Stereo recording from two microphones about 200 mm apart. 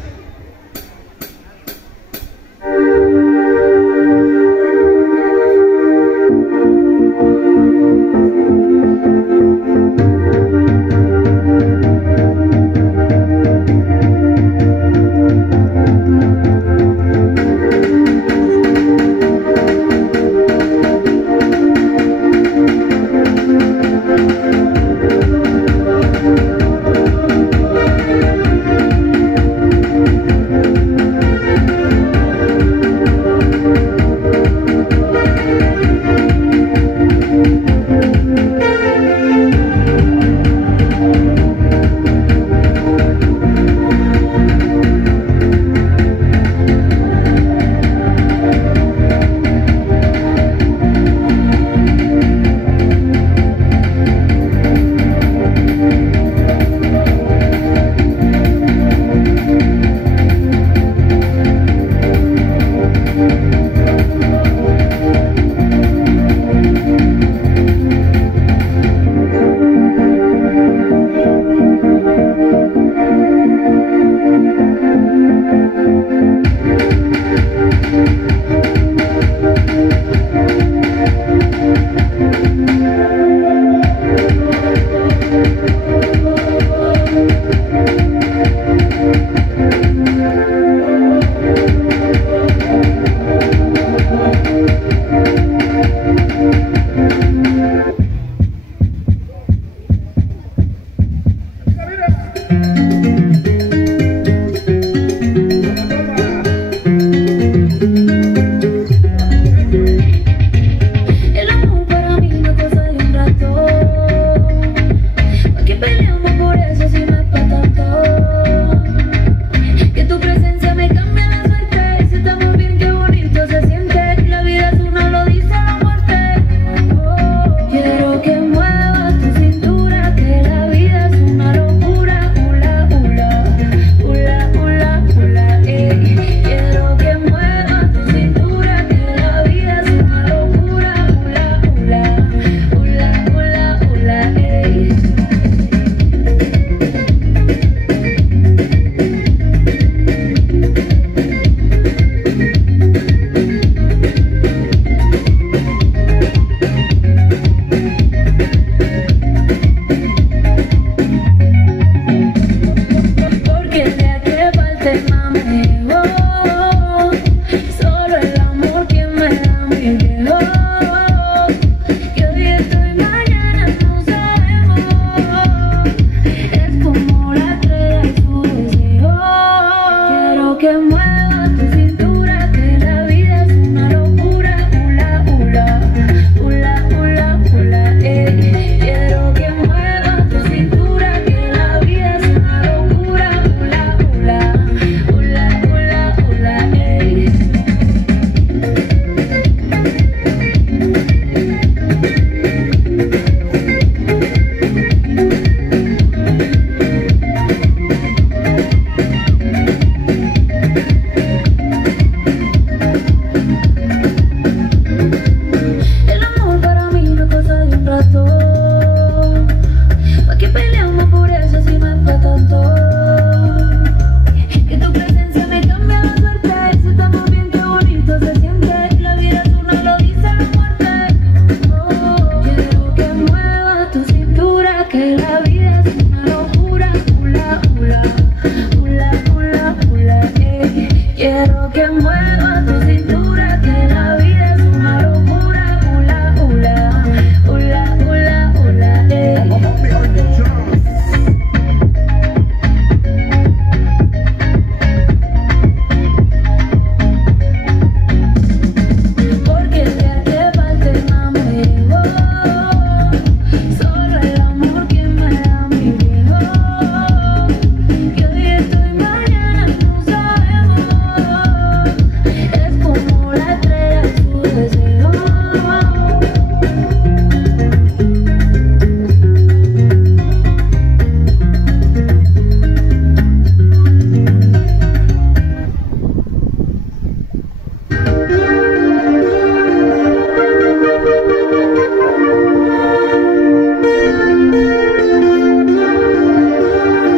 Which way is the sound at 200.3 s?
55° left (ahead or behind).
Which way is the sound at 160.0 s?
55° left (ahead or behind).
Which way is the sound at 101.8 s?
55° left (ahead or behind).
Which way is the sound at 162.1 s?
60° left (ahead or behind).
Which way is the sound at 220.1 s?
55° left (ahead or behind).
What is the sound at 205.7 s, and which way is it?
Music, 60° left (ahead or behind).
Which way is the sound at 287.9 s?
55° left (ahead or behind).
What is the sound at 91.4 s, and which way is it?
Music, 55° left (ahead or behind).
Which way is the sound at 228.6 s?
30° left (ahead or behind).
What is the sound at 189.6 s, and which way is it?
Music, 55° left (ahead or behind).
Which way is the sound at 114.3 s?
55° left (ahead or behind).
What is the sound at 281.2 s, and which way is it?
Music, 55° left (ahead or behind).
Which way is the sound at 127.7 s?
45° left (ahead or behind).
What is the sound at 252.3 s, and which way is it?
Music, 55° left (ahead or behind).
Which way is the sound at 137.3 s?
55° left (ahead or behind).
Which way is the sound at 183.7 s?
55° left (ahead or behind).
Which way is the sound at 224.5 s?
40° left (ahead or behind).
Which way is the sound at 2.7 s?
60° left (ahead or behind).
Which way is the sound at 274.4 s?
55° left (ahead or behind).